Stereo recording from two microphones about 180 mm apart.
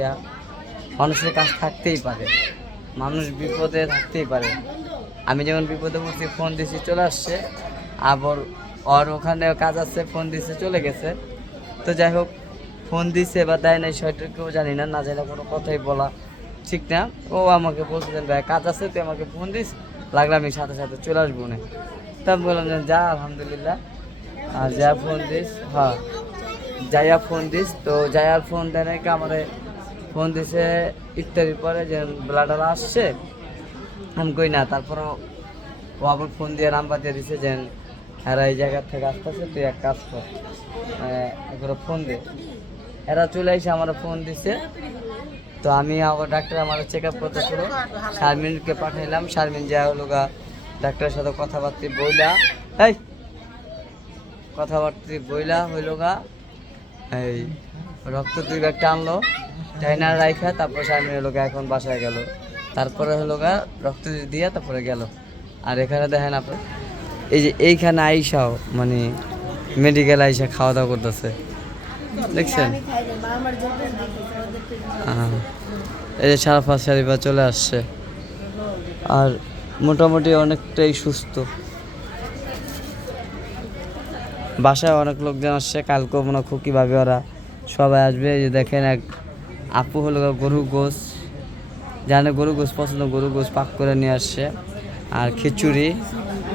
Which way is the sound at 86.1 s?
15° left (ahead or behind).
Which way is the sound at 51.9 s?
75° left (ahead or behind).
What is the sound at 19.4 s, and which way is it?
A man's voice, 5° right (ahead or behind).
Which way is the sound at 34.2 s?
15° right (ahead or behind).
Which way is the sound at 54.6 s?
5° left (ahead or behind).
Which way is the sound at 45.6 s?
15° right (ahead or behind).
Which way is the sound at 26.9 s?
10° right (ahead or behind).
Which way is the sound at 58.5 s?
Centre (ahead or behind).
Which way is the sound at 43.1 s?
5° right (ahead or behind).